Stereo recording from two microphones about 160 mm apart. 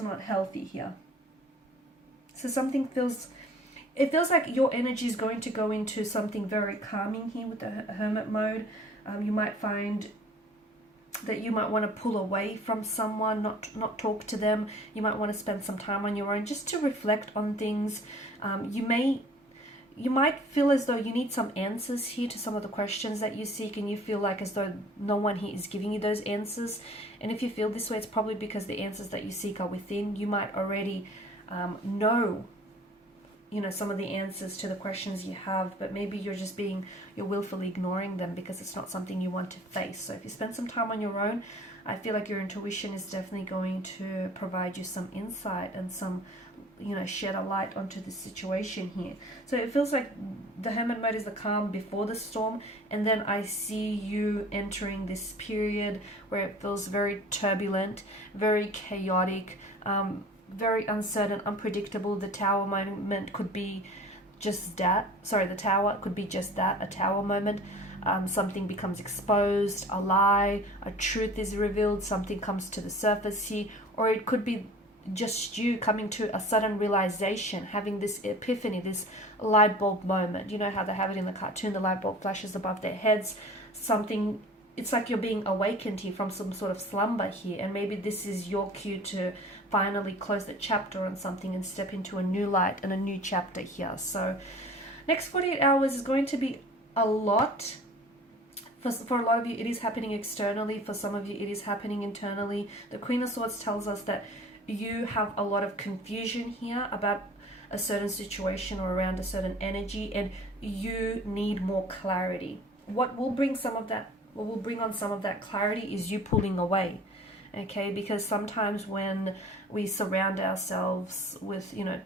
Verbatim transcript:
not healthy here. So something feels, it feels like your energy is going to go into something very calming here with the Hermit mode. Um, you might find that you might want to pull away from someone, not not talk to them. You might want to spend some time on your own just to reflect on things. Um, you may, you might feel as though you need some answers here to some of the questions that you seek, and you feel like as though no one here is giving you those answers. And if you feel this way, it's probably because the answers that you seek are within. You might already um, know, you know, some of the answers to the questions you have, but maybe you're just being, you're willfully ignoring them because it's not something you want to face. So if you spend some time on your own, I feel like your intuition is definitely going to provide you some insight and some, you know, shed a light onto the situation here. So it feels like the Hermit mode is the calm before the storm, and then I see you entering this period where it feels very turbulent, very chaotic, um, very uncertain, unpredictable. The Tower moment could be just that. Sorry, the Tower could be just that, a Tower moment. Um, something becomes exposed, a lie, a truth is revealed, something comes to the surface here, or it could be just you coming to a sudden realization, having this epiphany, this light bulb moment. You know how they have it in the cartoon, the light bulb flashes above their heads. Something, it's like you're being awakened here from some sort of slumber here, and maybe this is your cue to finally close the chapter on something and step into a new light and a new chapter here. So next forty-eight hours is going to be a lot. For, for a lot of you, it is happening externally. For some of you, it is happening internally. The Queen of Swords tells us that you have a lot of confusion here about a certain situation or around a certain energy, and you need more clarity. What will bring some of that, what will bring on some of that clarity is you pulling away. Okay, because sometimes when we surround ourselves with, you know,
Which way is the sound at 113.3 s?
35° left (ahead or behind).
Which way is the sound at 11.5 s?
45° left (ahead or behind).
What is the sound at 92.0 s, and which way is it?
Speech, 50° left (ahead or behind).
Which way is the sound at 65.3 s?
45° left (ahead or behind).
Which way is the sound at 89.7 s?
45° left (ahead or behind).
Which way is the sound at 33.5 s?
40° left (ahead or behind).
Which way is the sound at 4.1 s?
45° left (ahead or behind).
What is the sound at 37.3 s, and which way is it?
Speech, 45° left (ahead or behind).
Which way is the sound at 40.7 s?
45° left (ahead or behind).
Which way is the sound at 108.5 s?
40° left (ahead or behind).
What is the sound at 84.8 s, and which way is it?
Speech, 40° left (ahead or behind).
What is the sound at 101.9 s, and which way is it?
A woman's voice, 40° left (ahead or behind).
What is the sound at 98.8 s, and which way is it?
A woman's voice, 40° left (ahead or behind).